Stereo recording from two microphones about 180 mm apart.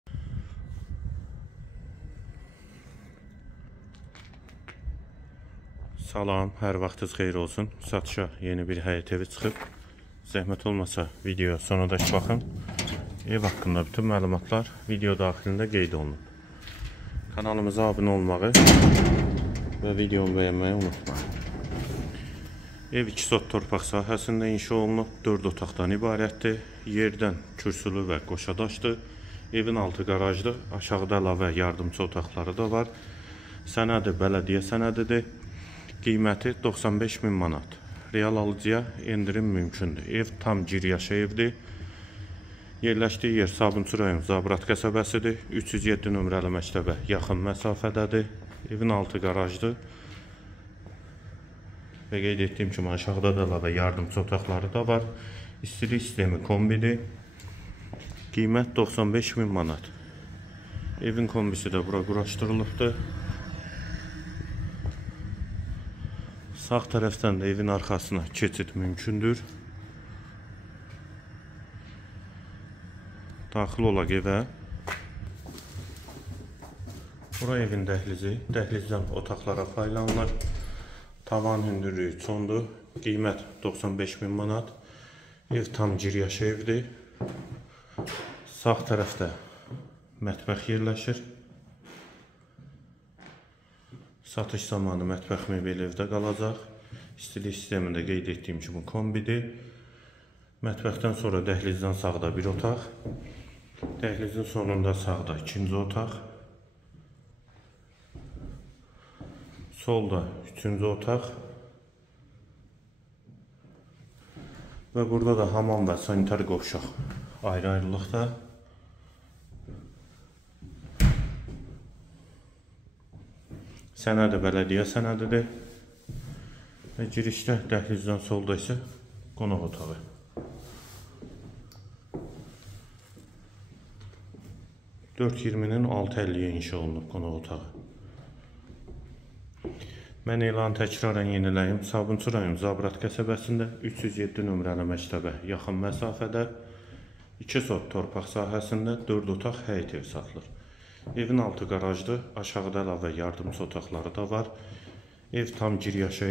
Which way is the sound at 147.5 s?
Centre (ahead or behind).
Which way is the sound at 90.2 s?
5° left (ahead or behind).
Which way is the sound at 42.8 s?
5° right (ahead or behind).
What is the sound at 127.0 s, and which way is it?
Speech, 15° left (ahead or behind).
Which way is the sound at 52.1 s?
Centre (ahead or behind).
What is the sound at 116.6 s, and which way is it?
Speech, 15° left (ahead or behind).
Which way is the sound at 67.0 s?
10° right (ahead or behind).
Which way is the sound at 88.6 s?
10° left (ahead or behind).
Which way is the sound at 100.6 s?
5° right (ahead or behind).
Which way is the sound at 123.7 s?
5° left (ahead or behind).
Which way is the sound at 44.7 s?
5° right (ahead or behind).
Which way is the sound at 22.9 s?
Centre (ahead or behind).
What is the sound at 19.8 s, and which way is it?
Speech, 25° left (ahead or behind).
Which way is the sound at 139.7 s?
5° right (ahead or behind).